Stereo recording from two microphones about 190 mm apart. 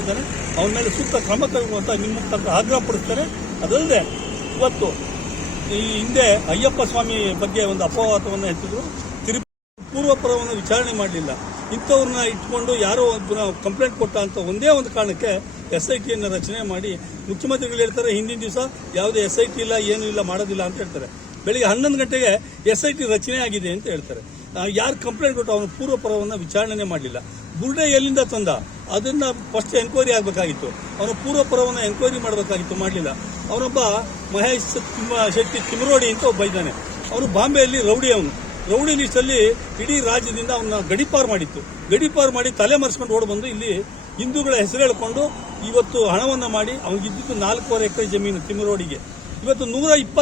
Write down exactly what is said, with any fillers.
ಅವನ ಮೇಲೆ ಸೂಕ್ತ ಕ್ರಮ ಕೈಗೊಳ್ಳುವಂತ ನಿಮ್ಮ ಮುಖಾಂತರ ಆಗ್ರಹ ಪಡಿಸ್ತಾರೆ. ಅದಲ್ಲದೆ ಇವತ್ತು ಈ ಹಿಂದೆ ಅಯ್ಯಪ್ಪ ಸ್ವಾಮಿ ಬಗ್ಗೆ ಒಂದು ಅಪವಾದವನ್ನು ಎತ್ತಿದ್ರು, ತಿರುಪತಿ ಪೂರ್ವ ಪರವನ್ನು ವಿಚಾರಣೆ ಮಾಡಲಿಲ್ಲ. ಇಂಥವ್ರನ್ನ ಇಟ್ಕೊಂಡು ಯಾರೋ ಒಬ್ಬನ ಕಂಪ್ಲೇಂಟ್ ಕೊಟ್ಟ ಅಂತ ಒಂದೇ ಒಂದು ಕಾರಣಕ್ಕೆ ಎಸ್ ಐ ಟಿಯನ್ನು ರಚನೆ ಮಾಡಿ ಮುಖ್ಯಮಂತ್ರಿಗಳು ಹೇಳ್ತಾರೆ ಹಿಂದಿನ ದಿವಸ ಯಾವುದೇ ಎಸ್ ಐ ಟಿ ಇಲ್ಲ, ಏನೂ ಇಲ್ಲ, ಮಾಡೋದಿಲ್ಲ ಅಂತ ಹೇಳ್ತಾರೆ. ಬೆಳಿಗ್ಗೆ ಹನ್ನೊಂದು ಗಂಟೆಗೆ ಎಸ್ ಐ ಟಿ ರಚನೆ ಆಗಿದೆ ಅಂತ ಹೇಳ್ತಾರೆ. ಯಾರು ಕಂಪ್ಲೇಂಟ್ ಕೊಟ್ಟು ಅವನು ಪೂರ್ವ ಪರವನ್ನು ವಿಚಾರಣೆ ಮಾಡಲಿಲ್ಲ. ಬುರ್ಡೆ ಎಲ್ಲಿಂದ ತಂದ ಅದನ್ನ ಫಸ್ಟ್ ಎನ್ಕ್ವೈರಿ ಆಗಬೇಕಾಗಿತ್ತು. ಅವನ ಪೂರ್ವ ಪರವನ್ನು ಎನ್ಕ್ವೈರಿ ಮಾಡಬೇಕಾಗಿತ್ತು, ಮಾಡಲಿಲ್ಲ. ಅವನೊಬ್ಬ ಮಹೇಶ್ ಶೆಟ್ಟಿ ತಿಮರೋಡಿ ಅಂತ ಒಬ್ಬ ಇದ್ದಾನೆ. ಅವನು ಬಾಂಬೆಯಲ್ಲಿ ರೌಡಿ. ಅವನು ರೌಡಿ ಲಿಸ್ಟಲ್ಲಿ ಇಡೀ ರಾಜ್ಯದಿಂದ ಅವನ್ನ ಗಡಿಪಾರು ಮಾಡಿತ್ತು. ಗಡಿಪಾರು ಮಾಡಿ ತಲೆ ಮರೆಸ್ಕೊಂಡು ಓಡ್ ಬಂದು ಇಲ್ಲಿ ಹಿಂದೂಗಳ ಹೆಸರು ಹೇಳ್ಕೊಂಡು ಇವತ್ತು ಹಣವನ್ನು ಮಾಡಿ ಅವನಿಗಿದ್ದು ನಾಲ್ಕೂವರೆ ಎಕರೆ ಜಮೀನು ತಿಮರೋಡಿಗೆ ಇವತ್ತು ನೂರ ಇಪ್ಪತ್ತು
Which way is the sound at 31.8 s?
Centre (ahead or behind).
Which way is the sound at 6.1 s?
35° right (ahead or behind).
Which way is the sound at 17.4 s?
Centre (ahead or behind).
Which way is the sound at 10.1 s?
Centre (ahead or behind).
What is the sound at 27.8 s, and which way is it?
A man's voice, centre (ahead or behind).